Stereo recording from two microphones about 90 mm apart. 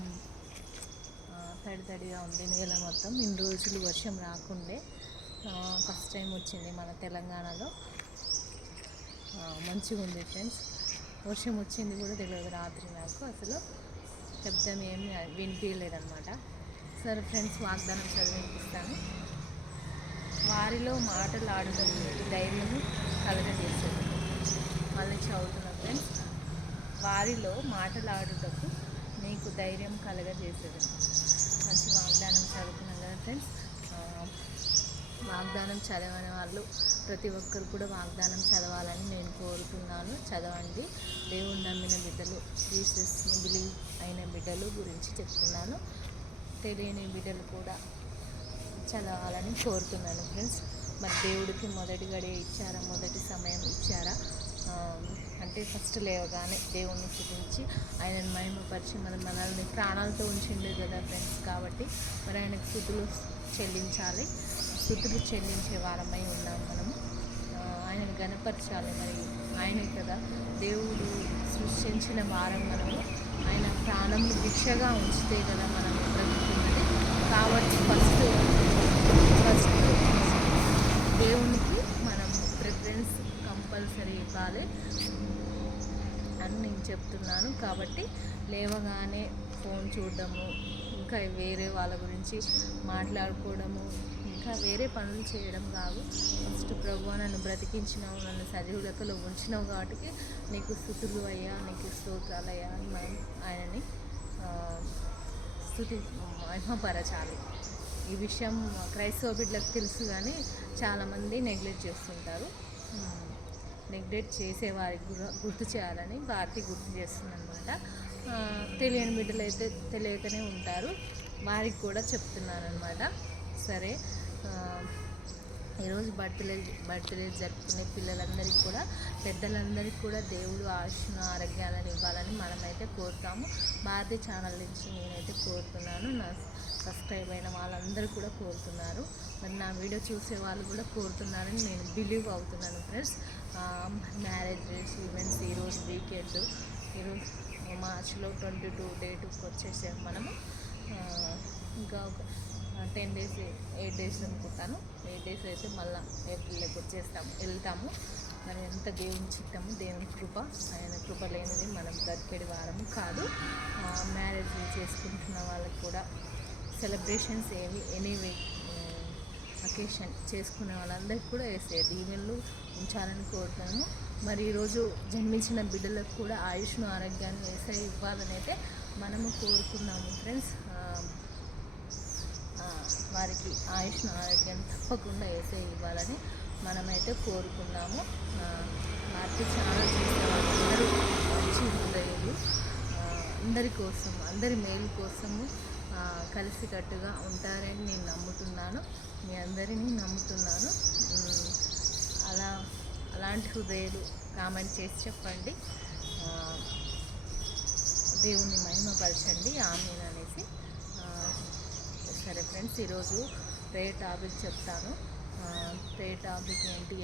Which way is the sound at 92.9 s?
35° right (ahead or behind).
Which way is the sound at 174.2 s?
35° right (ahead or behind).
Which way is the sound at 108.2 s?
30° right (ahead or behind).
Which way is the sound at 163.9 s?
35° right (ahead or behind).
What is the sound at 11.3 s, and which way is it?
Speech, 35° right (ahead or behind).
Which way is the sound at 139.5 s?
35° right (ahead or behind).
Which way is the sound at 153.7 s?
30° right (ahead or behind).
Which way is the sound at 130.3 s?
35° right (ahead or behind).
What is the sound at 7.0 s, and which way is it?
Speech, 40° right (ahead or behind).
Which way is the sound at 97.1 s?
35° right (ahead or behind).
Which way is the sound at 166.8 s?
30° right (ahead or behind).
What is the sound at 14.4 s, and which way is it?
Speech, 30° right (ahead or behind).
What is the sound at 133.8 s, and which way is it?
Speech, 35° right (ahead or behind).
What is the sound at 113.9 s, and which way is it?
Speech, 35° right (ahead or behind).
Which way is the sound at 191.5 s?
25° right (ahead or behind).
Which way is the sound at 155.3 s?
30° right (ahead or behind).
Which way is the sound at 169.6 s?
30° right (ahead or behind).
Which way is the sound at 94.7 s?
35° right (ahead or behind).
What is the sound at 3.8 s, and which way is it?
Speech, 45° right (ahead or behind).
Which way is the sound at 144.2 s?
35° right (ahead or behind).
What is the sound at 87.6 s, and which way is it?
Speech, 35° right (ahead or behind).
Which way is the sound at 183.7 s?
35° right (ahead or behind).